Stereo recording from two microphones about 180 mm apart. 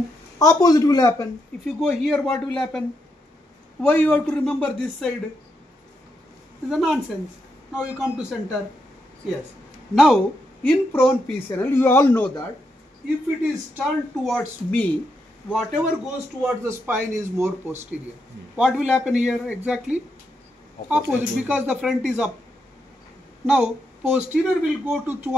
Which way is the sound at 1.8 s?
5° left (ahead or behind).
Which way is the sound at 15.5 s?
Centre (ahead or behind).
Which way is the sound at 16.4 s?
15° right (ahead or behind).